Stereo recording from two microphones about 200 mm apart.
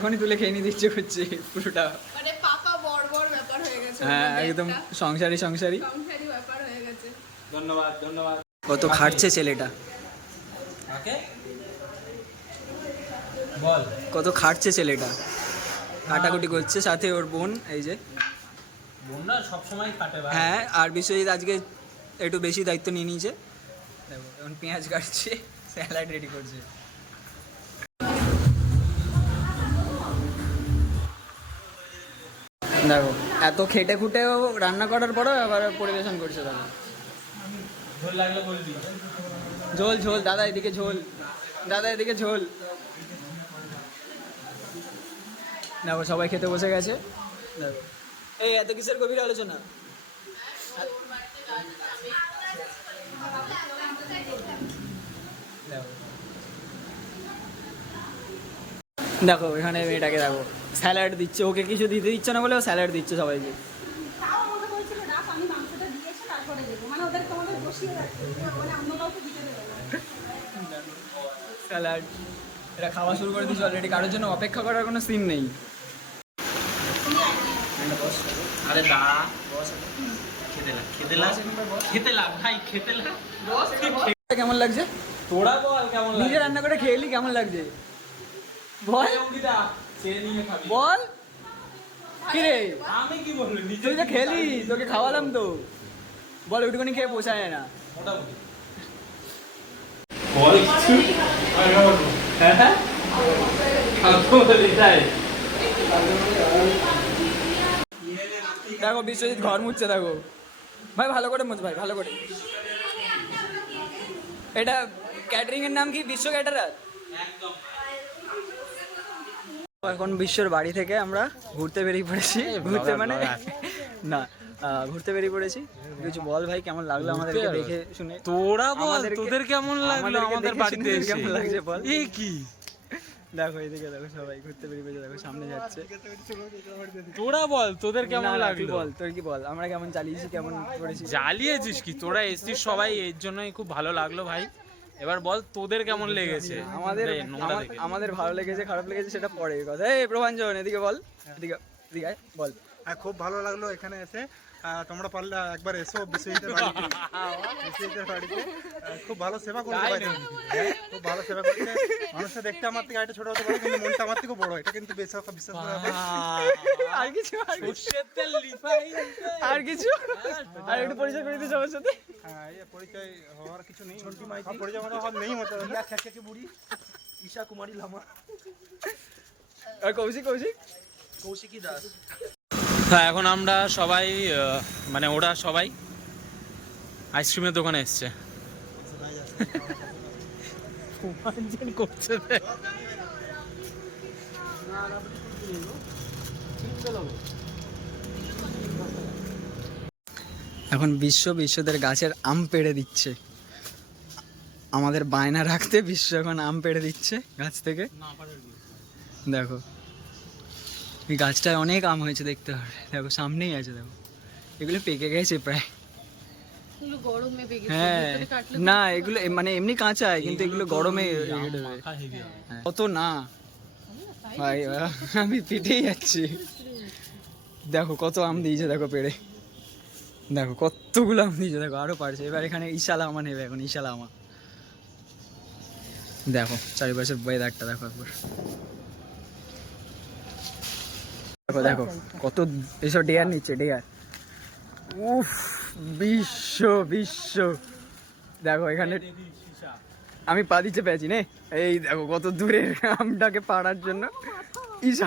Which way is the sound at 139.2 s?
10° right (ahead or behind).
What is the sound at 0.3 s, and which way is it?
A man's voice, centre (ahead or behind).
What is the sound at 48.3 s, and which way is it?
A man's voice, 30° left (ahead or behind).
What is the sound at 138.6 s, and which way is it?
Speech, 10° right (ahead or behind).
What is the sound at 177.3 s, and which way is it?
A man's voice, 5° left (ahead or behind).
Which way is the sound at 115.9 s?
5° left (ahead or behind).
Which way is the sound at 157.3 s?
45° left (ahead or behind).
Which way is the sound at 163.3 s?
5° right (ahead or behind).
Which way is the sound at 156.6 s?
30° left (ahead or behind).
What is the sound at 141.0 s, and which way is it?
Speech, 10° left (ahead or behind).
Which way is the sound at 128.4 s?
15° left (ahead or behind).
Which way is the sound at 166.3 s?
5° right (ahead or behind).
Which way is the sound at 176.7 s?
10° right (ahead or behind).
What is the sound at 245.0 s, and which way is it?
Speech, 10° left (ahead or behind).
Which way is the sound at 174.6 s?
5° right (ahead or behind).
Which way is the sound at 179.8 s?
10° right (ahead or behind).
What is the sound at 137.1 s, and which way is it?
A man's voice, 35° left (ahead or behind).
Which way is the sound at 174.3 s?
5° left (ahead or behind).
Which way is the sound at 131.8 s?
10° left (ahead or behind).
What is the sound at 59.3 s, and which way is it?
A man's voice, 5° left (ahead or behind).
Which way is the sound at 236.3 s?
Centre (ahead or behind).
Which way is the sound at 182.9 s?
5° left (ahead or behind).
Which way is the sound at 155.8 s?
5° right (ahead or behind).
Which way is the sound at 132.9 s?
5° right (ahead or behind).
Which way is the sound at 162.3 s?
10° left (ahead or behind).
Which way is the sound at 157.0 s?
15° left (ahead or behind).